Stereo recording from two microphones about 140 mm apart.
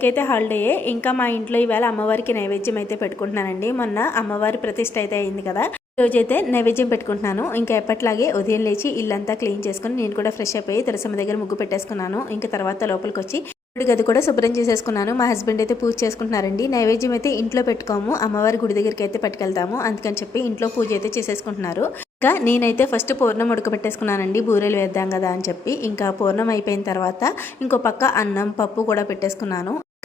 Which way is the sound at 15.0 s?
20° left (ahead or behind).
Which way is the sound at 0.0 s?
15° left (ahead or behind).